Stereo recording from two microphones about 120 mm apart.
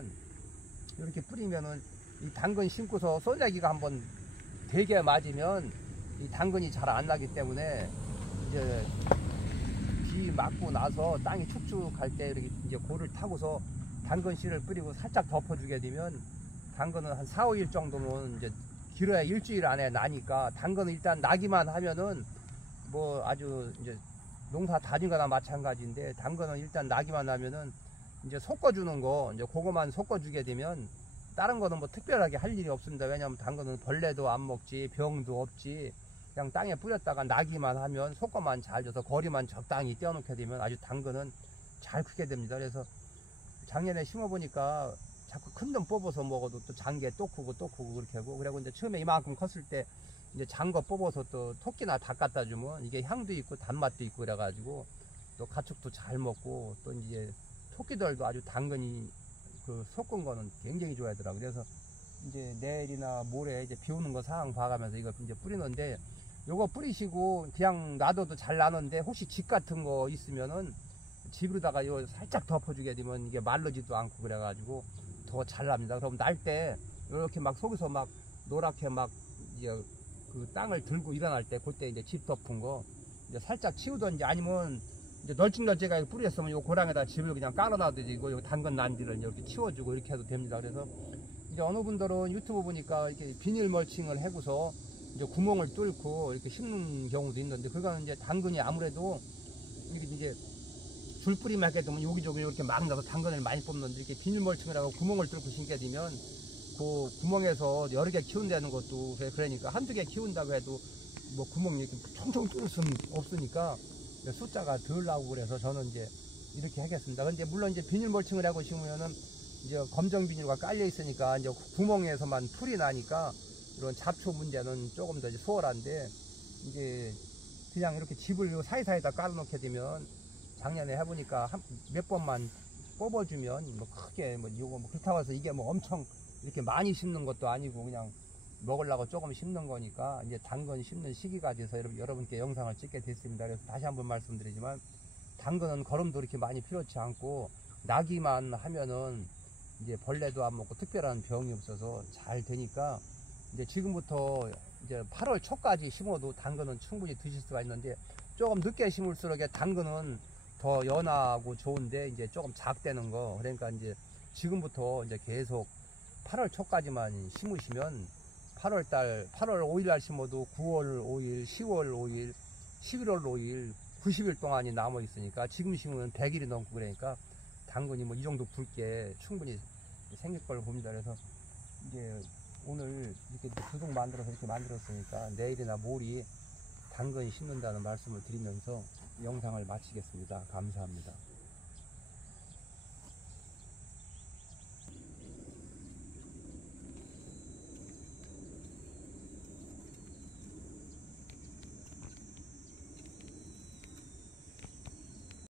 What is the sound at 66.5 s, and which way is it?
Speech, 30° right (ahead or behind).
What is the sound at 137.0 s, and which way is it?
Speech, 40° right (ahead or behind).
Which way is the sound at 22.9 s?
25° right (ahead or behind).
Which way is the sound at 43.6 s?
30° right (ahead or behind).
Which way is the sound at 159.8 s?
35° right (ahead or behind).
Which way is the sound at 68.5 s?
35° right (ahead or behind).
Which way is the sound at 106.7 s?
55° right (ahead or behind).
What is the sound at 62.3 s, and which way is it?
Cricket, 30° right (ahead or behind).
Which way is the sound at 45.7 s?
35° right (ahead or behind).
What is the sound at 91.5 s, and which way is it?
Speech, 40° right (ahead or behind).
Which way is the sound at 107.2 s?
40° right (ahead or behind).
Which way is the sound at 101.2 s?
40° right (ahead or behind).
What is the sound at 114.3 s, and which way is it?
Speech, 35° right (ahead or behind).